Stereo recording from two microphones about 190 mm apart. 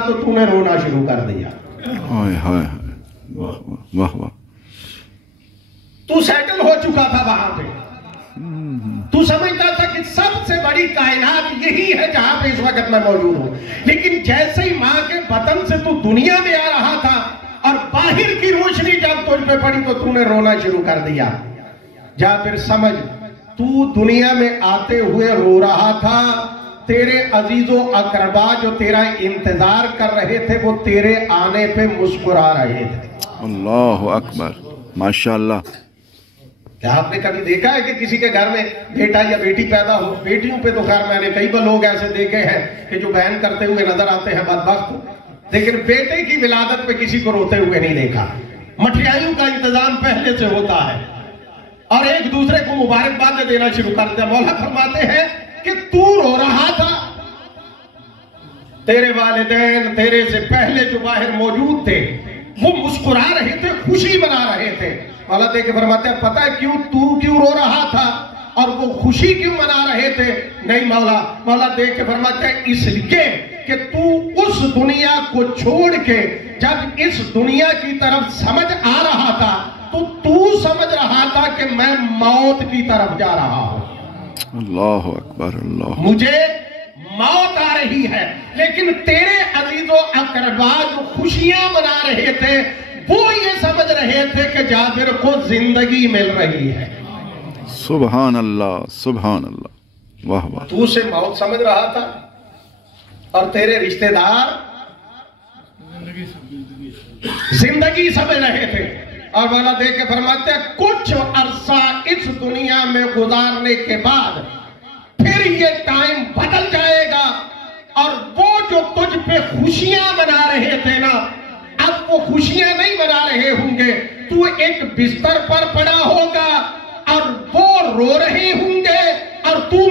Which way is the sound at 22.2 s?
45° right (ahead or behind).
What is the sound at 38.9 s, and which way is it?
A man's voice, 40° right (ahead or behind).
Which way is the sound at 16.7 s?
35° right (ahead or behind).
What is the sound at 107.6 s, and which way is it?
Speech, 45° right (ahead or behind).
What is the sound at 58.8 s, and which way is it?
A man's voice, 40° right (ahead or behind).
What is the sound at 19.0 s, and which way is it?
A man's voice, 45° right (ahead or behind).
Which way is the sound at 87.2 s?
45° right (ahead or behind).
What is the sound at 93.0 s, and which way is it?
Speech, 45° right (ahead or behind).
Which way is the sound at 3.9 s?
Centre (ahead or behind).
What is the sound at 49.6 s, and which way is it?
A man's voice, 40° right (ahead or behind).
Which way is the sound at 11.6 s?
40° right (ahead or behind).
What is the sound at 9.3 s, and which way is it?
A man's voice, 45° right (ahead or behind).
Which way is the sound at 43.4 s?
40° right (ahead or behind).